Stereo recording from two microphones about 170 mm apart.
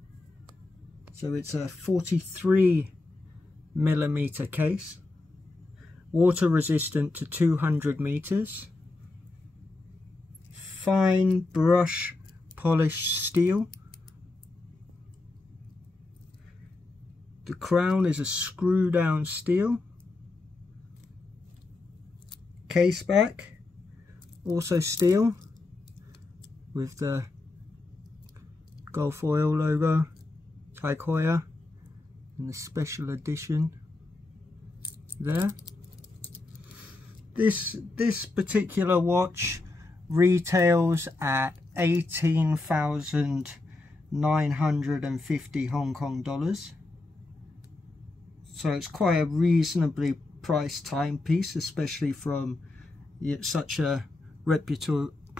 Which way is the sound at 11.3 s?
5° right (ahead or behind).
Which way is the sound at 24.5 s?
15° right (ahead or behind).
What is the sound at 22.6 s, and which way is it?
Speech, centre (ahead or behind).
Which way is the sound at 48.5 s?
Centre (ahead or behind).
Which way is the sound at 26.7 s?
20° right (ahead or behind).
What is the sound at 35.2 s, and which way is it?
Speech, 15° right (ahead or behind).